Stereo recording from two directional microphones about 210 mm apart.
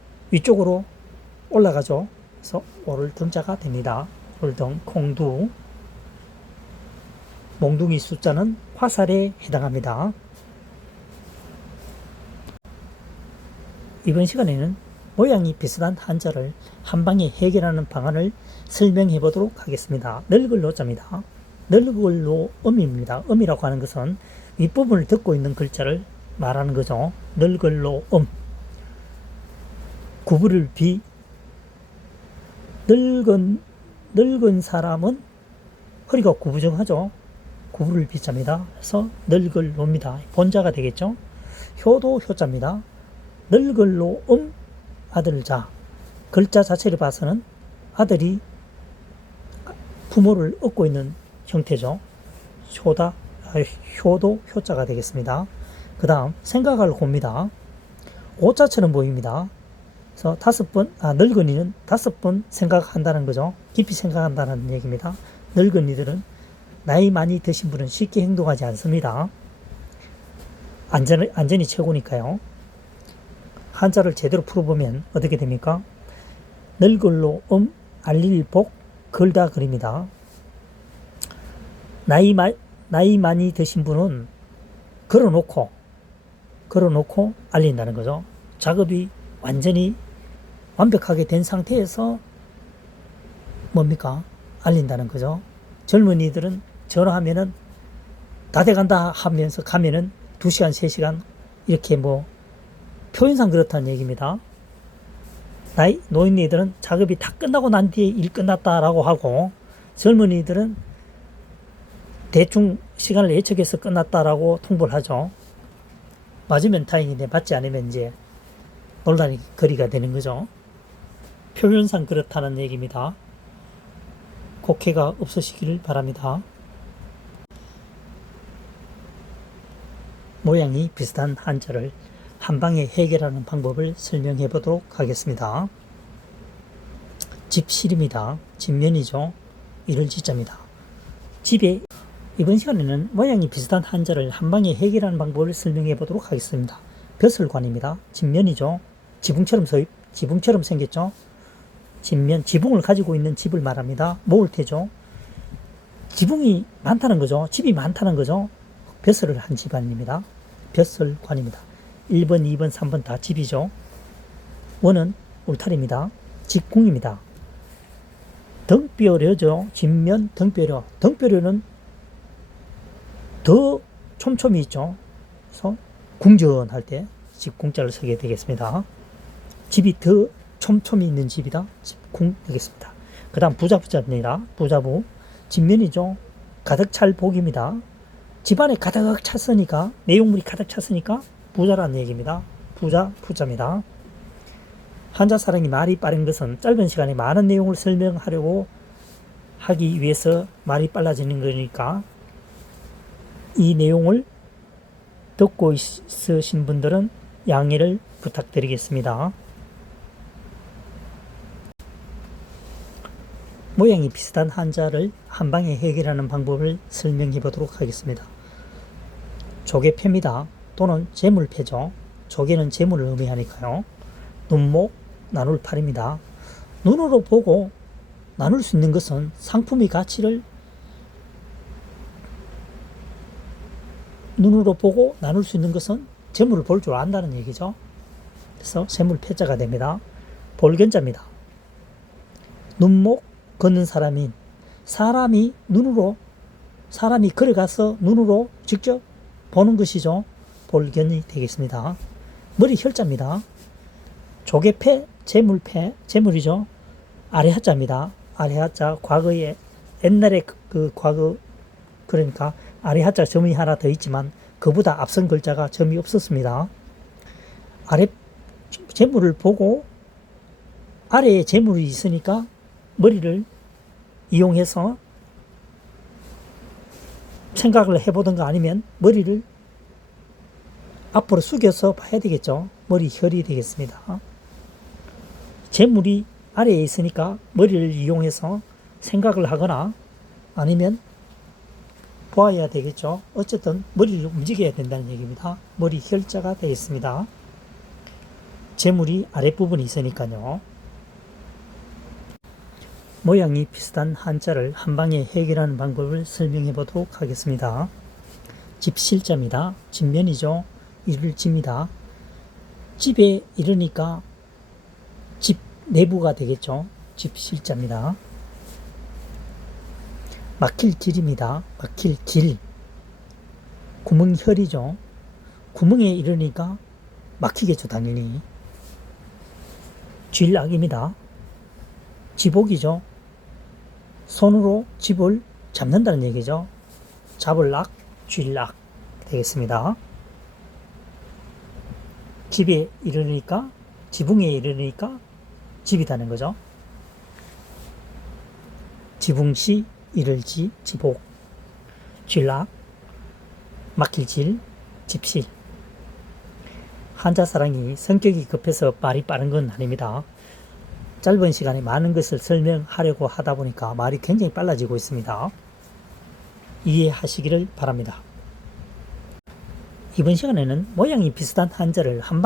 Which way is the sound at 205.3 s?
5° left (ahead or behind).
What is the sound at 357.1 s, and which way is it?
Speech, 10° left (ahead or behind).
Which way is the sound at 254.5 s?
15° left (ahead or behind).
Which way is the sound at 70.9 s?
10° left (ahead or behind).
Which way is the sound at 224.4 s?
5° left (ahead or behind).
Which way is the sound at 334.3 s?
15° left (ahead or behind).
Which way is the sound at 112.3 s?
10° left (ahead or behind).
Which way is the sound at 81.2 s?
10° left (ahead or behind).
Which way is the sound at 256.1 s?
20° left (ahead or behind).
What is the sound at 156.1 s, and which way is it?
Speech, 15° left (ahead or behind).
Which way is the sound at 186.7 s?
15° left (ahead or behind).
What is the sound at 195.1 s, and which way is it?
Speech, 20° left (ahead or behind).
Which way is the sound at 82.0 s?
10° left (ahead or behind).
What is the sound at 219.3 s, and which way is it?
Speech, 15° left (ahead or behind).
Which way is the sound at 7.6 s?
15° left (ahead or behind).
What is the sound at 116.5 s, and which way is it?
Speech, 20° left (ahead or behind).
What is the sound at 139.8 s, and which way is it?
Speech, 20° left (ahead or behind).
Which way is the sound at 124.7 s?
20° left (ahead or behind).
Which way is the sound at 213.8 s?
15° left (ahead or behind).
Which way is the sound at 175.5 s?
10° left (ahead or behind).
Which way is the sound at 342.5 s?
15° left (ahead or behind).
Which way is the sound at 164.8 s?
10° left (ahead or behind).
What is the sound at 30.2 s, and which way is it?
Speech, 10° left (ahead or behind).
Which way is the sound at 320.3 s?
15° left (ahead or behind).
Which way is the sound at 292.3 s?
15° left (ahead or behind).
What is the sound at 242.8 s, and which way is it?
Speech, 15° left (ahead or behind).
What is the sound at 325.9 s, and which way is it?
Speech, 20° left (ahead or behind).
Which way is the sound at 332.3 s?
15° left (ahead or behind).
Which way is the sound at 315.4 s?
20° left (ahead or behind).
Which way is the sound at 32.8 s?
15° left (ahead or behind).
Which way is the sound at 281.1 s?
15° left (ahead or behind).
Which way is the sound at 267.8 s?
15° left (ahead or behind).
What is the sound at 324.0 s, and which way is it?
Speech, 15° left (ahead or behind).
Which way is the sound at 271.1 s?
15° left (ahead or behind).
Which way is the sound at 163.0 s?
5° left (ahead or behind).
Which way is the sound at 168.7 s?
5° left (ahead or behind).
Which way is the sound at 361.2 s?
15° left (ahead or behind).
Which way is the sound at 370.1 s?
Centre (ahead or behind).